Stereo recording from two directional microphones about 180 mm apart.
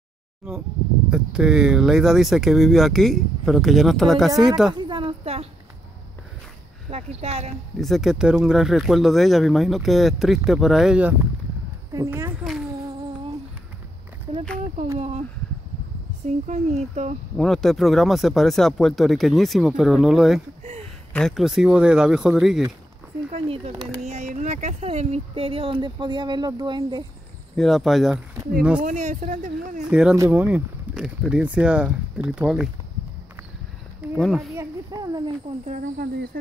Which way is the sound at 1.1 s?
5° right (ahead or behind).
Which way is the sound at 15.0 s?
35° right (ahead or behind).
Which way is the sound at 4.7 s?
25° right (ahead or behind).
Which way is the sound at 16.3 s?
40° right (ahead or behind).